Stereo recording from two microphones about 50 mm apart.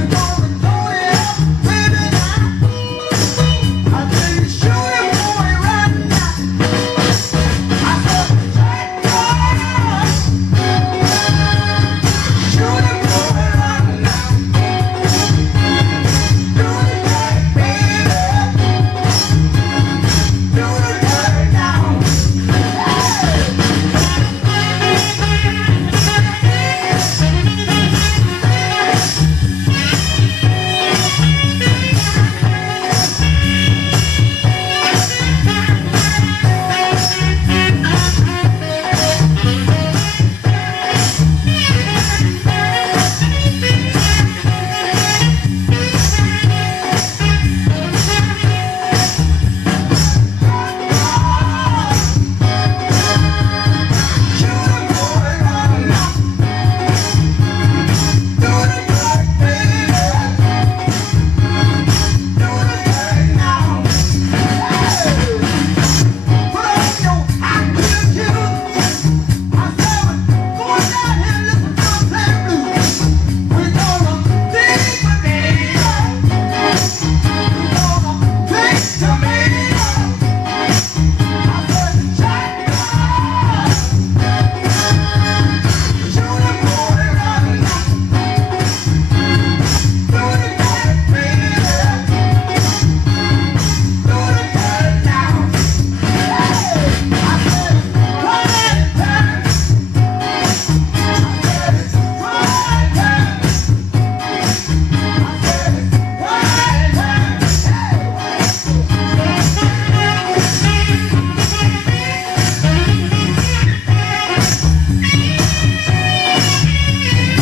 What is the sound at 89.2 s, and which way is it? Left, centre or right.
Organ, centre.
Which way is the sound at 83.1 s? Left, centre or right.
Centre.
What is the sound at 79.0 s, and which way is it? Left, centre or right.
Music, centre.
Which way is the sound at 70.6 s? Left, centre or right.
Centre.